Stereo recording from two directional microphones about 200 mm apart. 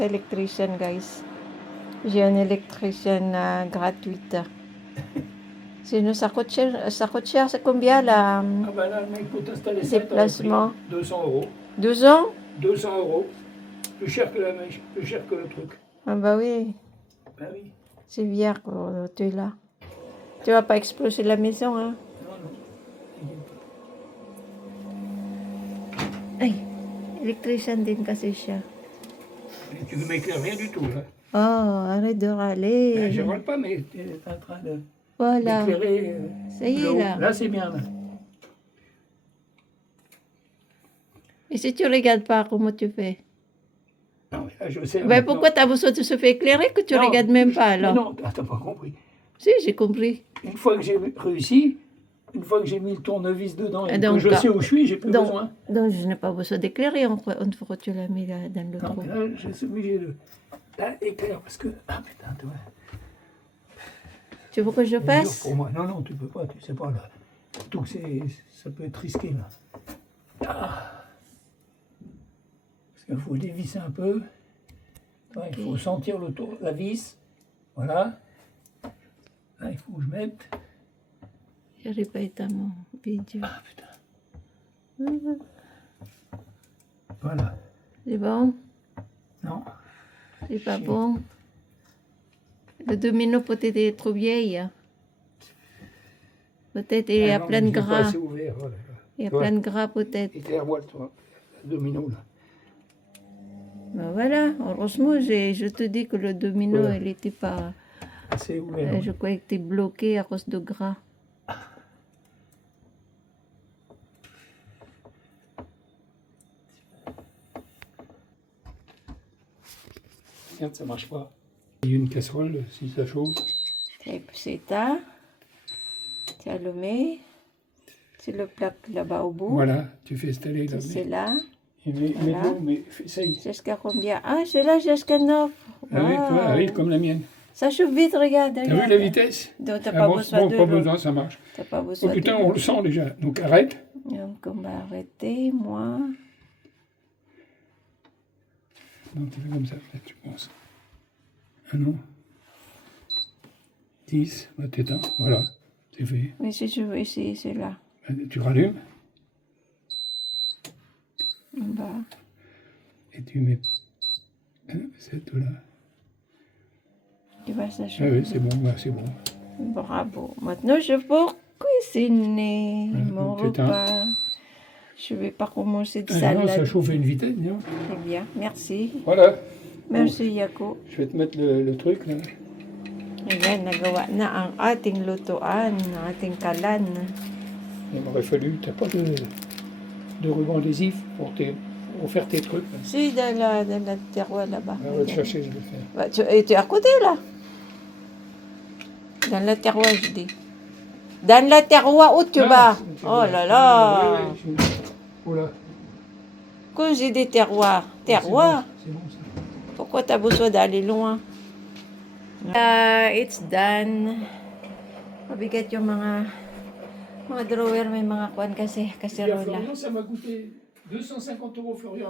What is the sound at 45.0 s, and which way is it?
Speech, centre (ahead or behind).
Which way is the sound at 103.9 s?
10° left (ahead or behind).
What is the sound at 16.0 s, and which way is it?
A woman's voice, 5° left (ahead or behind).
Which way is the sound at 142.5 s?
40° left (ahead or behind).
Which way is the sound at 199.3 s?
10° left (ahead or behind).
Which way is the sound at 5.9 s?
Centre (ahead or behind).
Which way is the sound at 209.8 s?
5° left (ahead or behind).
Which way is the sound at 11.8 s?
5° left (ahead or behind).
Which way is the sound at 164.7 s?
45° left (ahead or behind).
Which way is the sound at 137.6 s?
5° left (ahead or behind).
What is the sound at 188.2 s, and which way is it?
Speech, 40° left (ahead or behind).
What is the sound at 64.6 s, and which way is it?
A woman's voice, 10° right (ahead or behind).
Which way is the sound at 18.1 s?
5° left (ahead or behind).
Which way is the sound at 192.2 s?
30° left (ahead or behind).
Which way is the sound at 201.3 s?
10° left (ahead or behind).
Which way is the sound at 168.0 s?
50° left (ahead or behind).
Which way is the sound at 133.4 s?
Centre (ahead or behind).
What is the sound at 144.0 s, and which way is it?
Speech, 10° left (ahead or behind).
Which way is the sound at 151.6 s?
50° left (ahead or behind).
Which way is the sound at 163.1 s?
50° left (ahead or behind).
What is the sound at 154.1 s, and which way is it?
Speech, 45° left (ahead or behind).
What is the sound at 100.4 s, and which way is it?
Speech, 20° left (ahead or behind).